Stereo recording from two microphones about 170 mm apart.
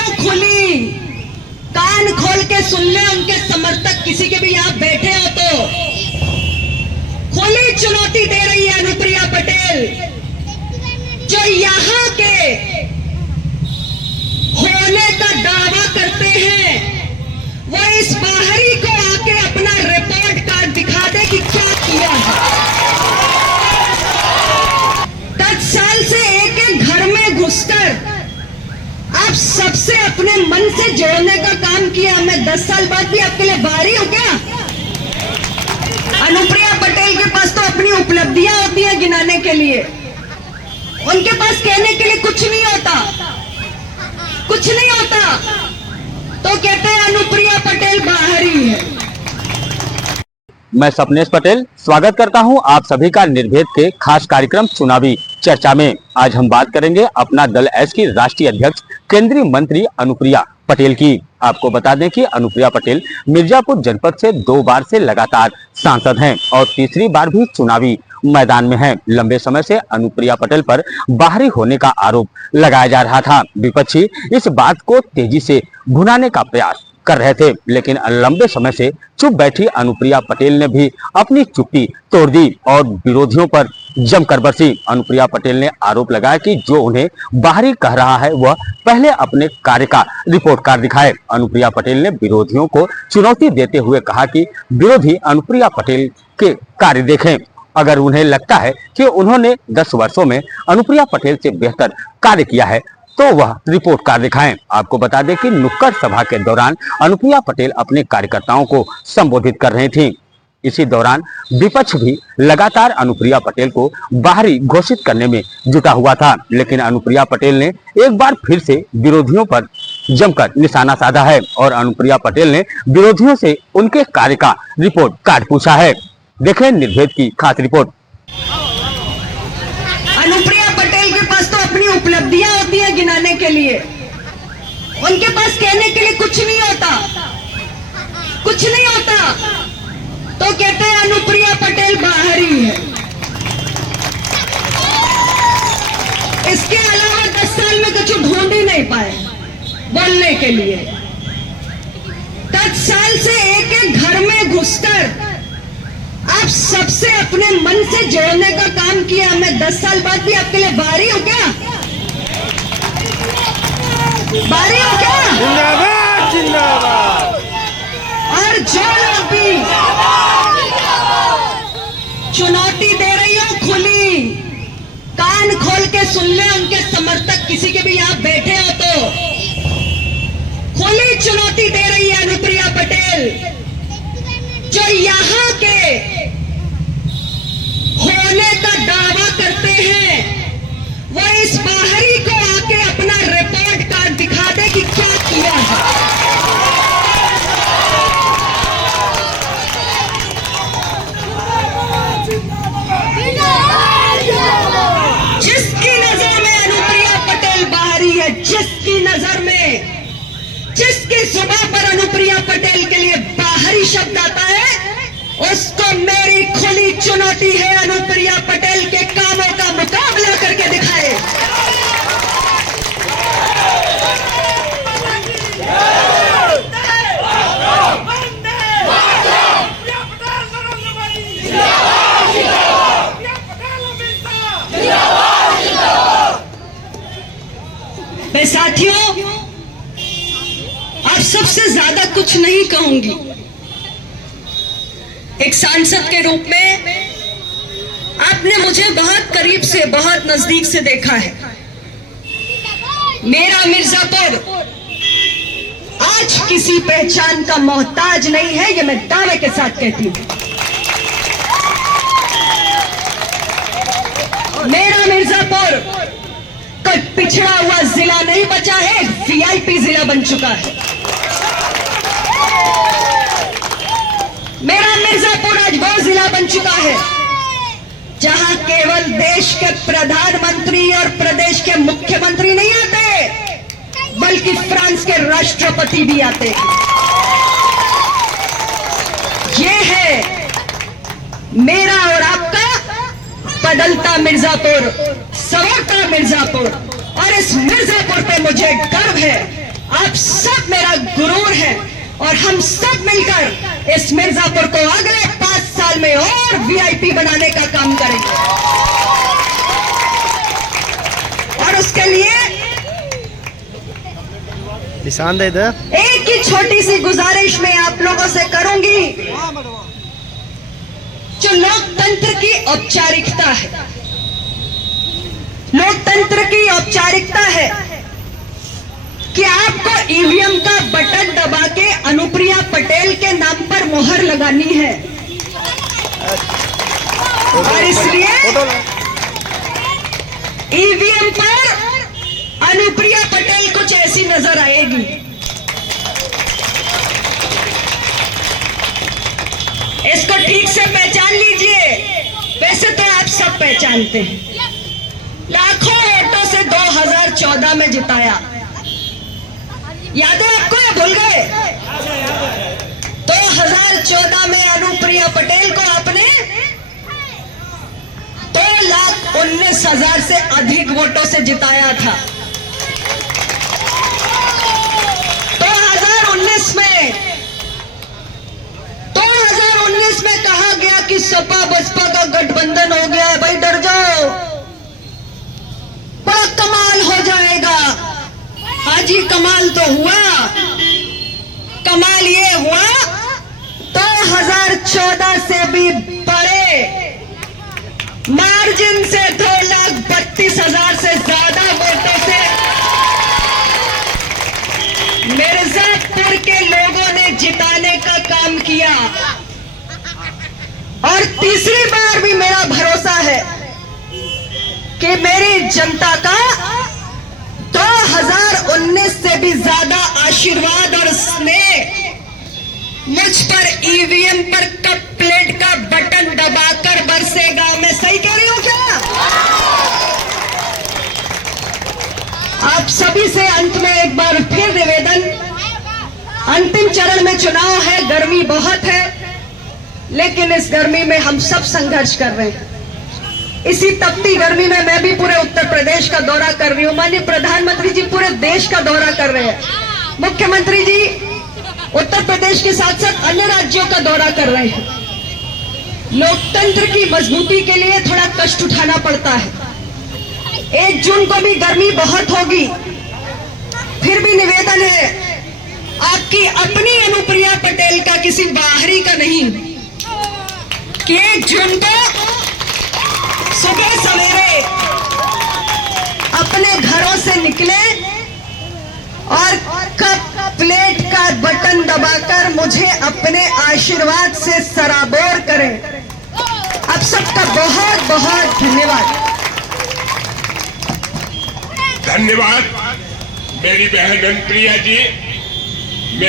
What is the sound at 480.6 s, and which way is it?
Speech, 20° left (ahead or behind).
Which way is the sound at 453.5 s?
25° right (ahead or behind).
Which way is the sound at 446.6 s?
10° right (ahead or behind).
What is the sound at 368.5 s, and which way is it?
Speech, 30° right (ahead or behind).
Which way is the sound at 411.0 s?
25° right (ahead or behind).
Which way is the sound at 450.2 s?
10° right (ahead or behind).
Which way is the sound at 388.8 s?
35° left (ahead or behind).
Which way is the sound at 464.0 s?
20° left (ahead or behind).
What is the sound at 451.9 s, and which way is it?
A man's voice, 25° right (ahead or behind).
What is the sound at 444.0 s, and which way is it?
Speech, 15° right (ahead or behind).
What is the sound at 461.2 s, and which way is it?
Speech, 15° right (ahead or behind).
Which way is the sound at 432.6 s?
30° right (ahead or behind).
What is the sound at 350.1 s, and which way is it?
A man's voice, 35° right (ahead or behind).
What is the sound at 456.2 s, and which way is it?
A man's voice, 25° right (ahead or behind).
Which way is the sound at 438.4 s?
15° right (ahead or behind).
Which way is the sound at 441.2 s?
20° right (ahead or behind).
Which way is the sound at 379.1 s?
25° right (ahead or behind).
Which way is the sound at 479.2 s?
20° left (ahead or behind).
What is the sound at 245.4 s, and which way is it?
A woman's voice, 85° left.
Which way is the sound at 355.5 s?
35° right (ahead or behind).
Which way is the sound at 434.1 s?
30° right (ahead or behind).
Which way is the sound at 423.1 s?
70° left (ahead or behind).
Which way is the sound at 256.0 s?
35° left (ahead or behind).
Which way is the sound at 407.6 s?
60° right (ahead or behind).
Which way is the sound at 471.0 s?
90° left.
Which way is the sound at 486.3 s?
30° left (ahead or behind).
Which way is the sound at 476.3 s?
25° left (ahead or behind).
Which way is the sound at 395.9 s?
35° right (ahead or behind).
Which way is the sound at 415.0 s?
5° right (ahead or behind).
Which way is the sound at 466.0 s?
30° left (ahead or behind).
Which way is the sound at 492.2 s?
20° left (ahead or behind).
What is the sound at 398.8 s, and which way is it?
Music, 55° right (ahead or behind).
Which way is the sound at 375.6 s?
25° right (ahead or behind).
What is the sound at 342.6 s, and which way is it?
A man's voice, 30° right (ahead or behind).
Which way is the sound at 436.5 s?
30° right (ahead or behind).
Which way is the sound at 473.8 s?
35° left (ahead or behind).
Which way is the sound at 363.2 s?
30° right (ahead or behind).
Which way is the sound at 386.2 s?
20° left (ahead or behind).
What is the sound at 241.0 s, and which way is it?
Speech, 50° left (ahead or behind).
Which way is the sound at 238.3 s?
40° left (ahead or behind).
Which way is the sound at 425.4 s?
85° left.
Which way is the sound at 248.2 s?
90° left.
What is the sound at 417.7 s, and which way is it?
Speech, 15° left (ahead or behind).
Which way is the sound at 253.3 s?
70° left (ahead or behind).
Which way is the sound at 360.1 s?
30° right (ahead or behind).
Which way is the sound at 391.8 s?
55° left (ahead or behind).